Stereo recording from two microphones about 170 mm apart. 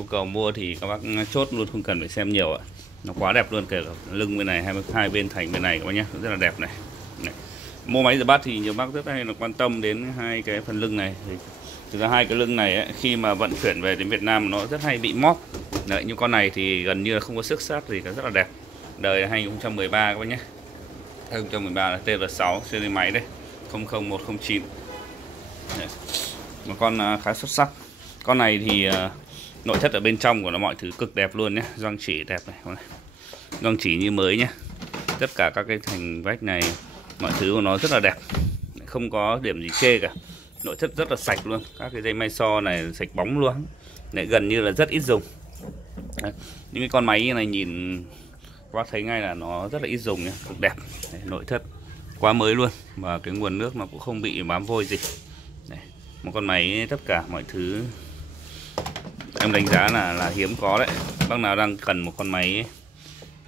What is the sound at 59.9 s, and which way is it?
Speech, 10° left (ahead or behind).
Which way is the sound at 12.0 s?
20° right (ahead or behind).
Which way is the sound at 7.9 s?
5° right (ahead or behind).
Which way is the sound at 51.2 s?
5° right (ahead or behind).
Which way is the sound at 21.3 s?
5° left (ahead or behind).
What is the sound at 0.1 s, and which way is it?
Speech, 5° left (ahead or behind).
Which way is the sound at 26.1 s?
20° left (ahead or behind).